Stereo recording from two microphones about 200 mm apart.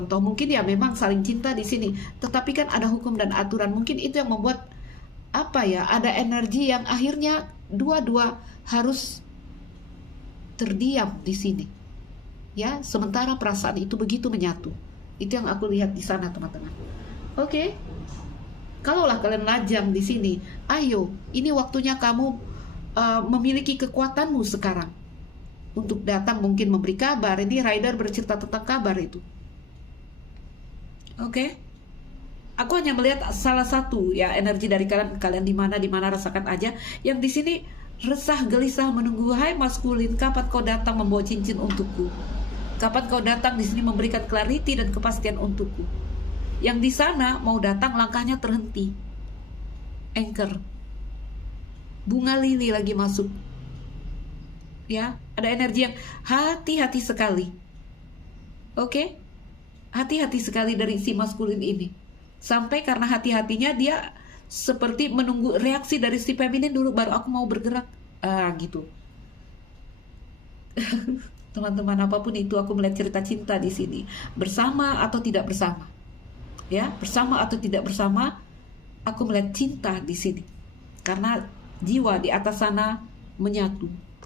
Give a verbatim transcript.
Contoh mungkin ya memang saling cinta di sini, tetapi kan ada hukum dan aturan. Mungkin itu yang membuat apa ya, ada energi yang akhirnya dua-dua harus terdiam di sini. Ya, sementara perasaan itu begitu menyatu. Itu yang aku lihat di sana, teman-teman. Oke. Okay. Kalaulah kalian lajang di sini, ayo, ini waktunya kamu uh, memiliki kekuatanmu sekarang untuk datang mungkin memberi kabar. Ini rider bercerita tentang kabar itu. Oke, okay. Aku hanya melihat salah satu ya energi dari kalian, kalian di mana di mana rasakan aja. Yang di sini resah gelisah menunggu. Hai maskulin, kapan kau datang membawa cincin untukku? Kapan kau datang di sini memberikan clarity dan kepastian untukku? Yang di sana mau datang langkahnya terhenti. Anchor. Bunga lili lagi masuk. Ya, ada energi yang hati-hati sekali. Oke? Okay? Hati-hati sekali dari si maskulin ini. Sampai karena hati-hatinya dia seperti menunggu reaksi dari si feminin dulu baru aku mau bergerak. Ah, gitu. Teman-teman, apapun itu aku melihat cerita cinta di sini. Bersama atau tidak bersama. Ya, bersama atau tidak bersama, aku melihat cinta di sini. Karena jiwa di atas sana menyatu.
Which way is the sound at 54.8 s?
50° left (ahead or behind).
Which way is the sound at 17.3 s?
50° left (ahead or behind).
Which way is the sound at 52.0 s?
50° left (ahead or behind).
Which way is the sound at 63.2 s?
45° left (ahead or behind).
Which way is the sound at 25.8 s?
45° left (ahead or behind).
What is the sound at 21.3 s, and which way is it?
A woman's voice, 45° left (ahead or behind).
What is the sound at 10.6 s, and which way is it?
A woman's voice, 40° left (ahead or behind).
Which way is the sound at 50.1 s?
50° left (ahead or behind).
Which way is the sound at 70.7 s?
45° left (ahead or behind).